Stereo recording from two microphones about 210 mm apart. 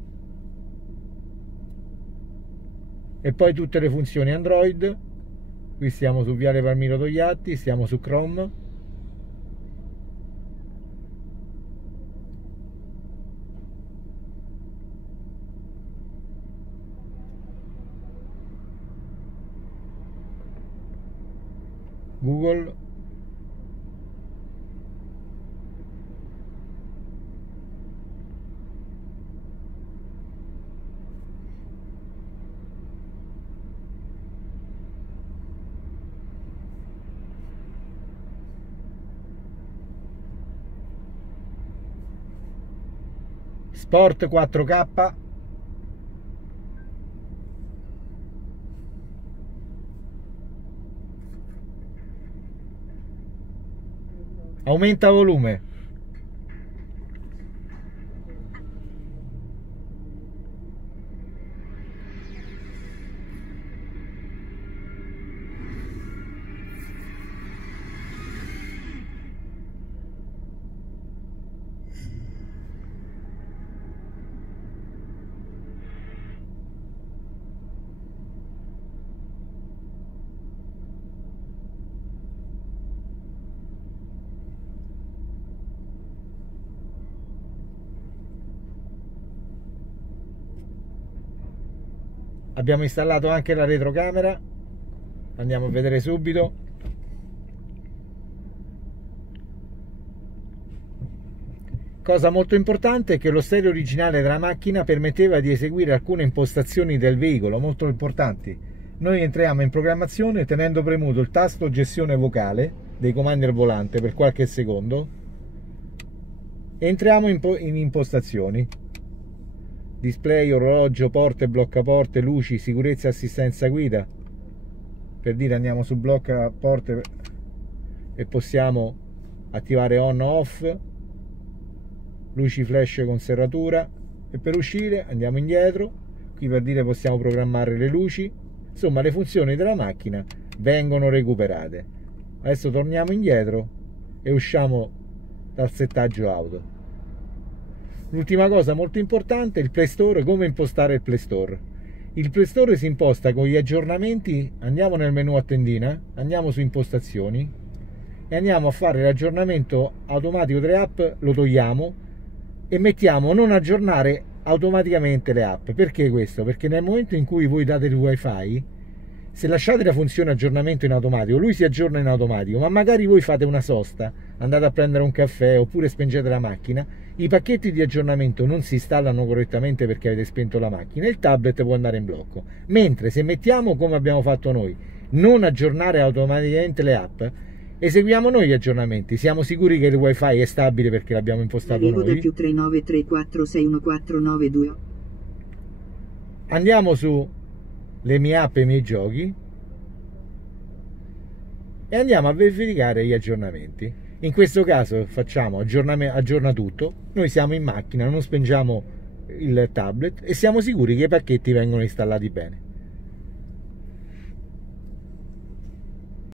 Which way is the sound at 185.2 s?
55° right (ahead or behind).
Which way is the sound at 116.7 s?
45° right (ahead or behind).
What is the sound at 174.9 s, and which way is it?
Speech, 50° right (ahead or behind).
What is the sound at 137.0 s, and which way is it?
Speech, 70° right (ahead or behind).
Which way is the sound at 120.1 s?
45° right (ahead or behind).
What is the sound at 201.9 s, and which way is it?
A man's voice, 45° right (ahead or behind).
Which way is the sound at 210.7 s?
45° right (ahead or behind).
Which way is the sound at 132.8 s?
45° right (ahead or behind).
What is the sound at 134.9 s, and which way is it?
Speech, 50° right (ahead or behind).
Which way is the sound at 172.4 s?
45° right (ahead or behind).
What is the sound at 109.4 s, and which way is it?
Speech, 45° right (ahead or behind).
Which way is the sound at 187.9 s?
45° right (ahead or behind).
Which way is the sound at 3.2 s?
90° right.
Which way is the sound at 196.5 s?
40° right (ahead or behind).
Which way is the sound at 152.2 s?
45° right (ahead or behind).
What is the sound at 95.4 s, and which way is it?
Speech, 90° right.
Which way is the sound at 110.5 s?
70° right (ahead or behind).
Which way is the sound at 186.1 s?
90° right.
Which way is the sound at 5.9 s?
85° right.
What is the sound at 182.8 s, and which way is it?
Speech, 45° right (ahead or behind).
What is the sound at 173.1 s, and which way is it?
Speech, 45° right (ahead or behind).